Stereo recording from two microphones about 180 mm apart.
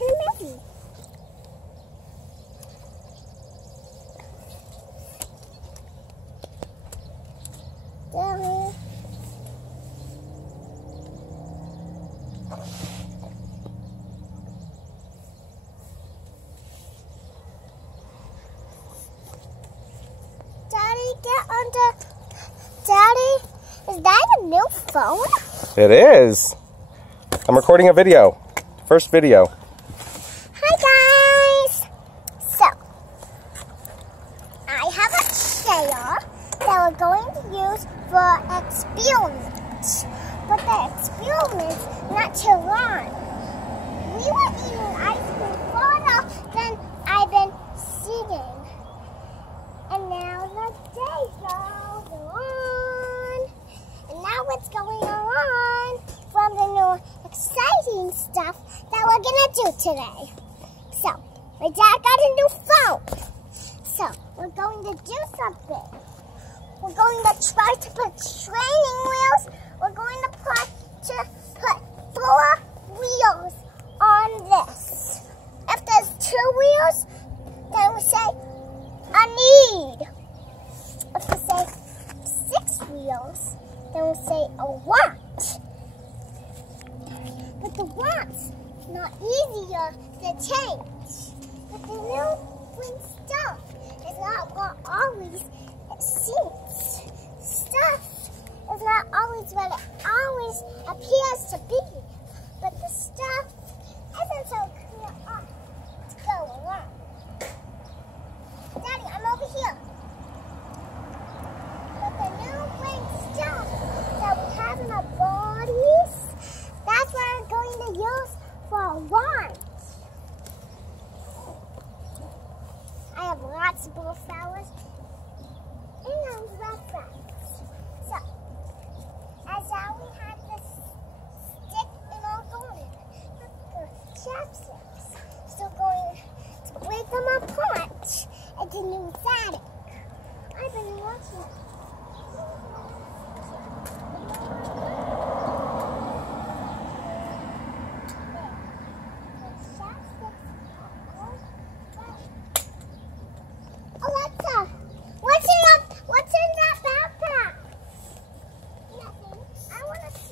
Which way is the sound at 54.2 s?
5° right (ahead or behind).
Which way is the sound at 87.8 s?
45° right (ahead or behind).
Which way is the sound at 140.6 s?
50° left (ahead or behind).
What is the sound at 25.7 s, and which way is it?
Speech, 10° left (ahead or behind).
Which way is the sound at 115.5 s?
5° right (ahead or behind).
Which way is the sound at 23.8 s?
5° left (ahead or behind).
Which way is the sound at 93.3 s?
5° left (ahead or behind).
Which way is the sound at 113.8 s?
55° right (ahead or behind).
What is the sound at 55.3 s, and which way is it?
Child singing, 10° right (ahead or behind).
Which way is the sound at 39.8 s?
Centre (ahead or behind).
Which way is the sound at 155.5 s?
55° right (ahead or behind).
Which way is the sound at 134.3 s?
10° right (ahead or behind).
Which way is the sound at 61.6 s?
5° left (ahead or behind).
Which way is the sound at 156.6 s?
35° right (ahead or behind).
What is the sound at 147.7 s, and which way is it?
Vehicle, 55° left (ahead or behind).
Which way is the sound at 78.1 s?
15° left (ahead or behind).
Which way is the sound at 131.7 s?
5° right (ahead or behind).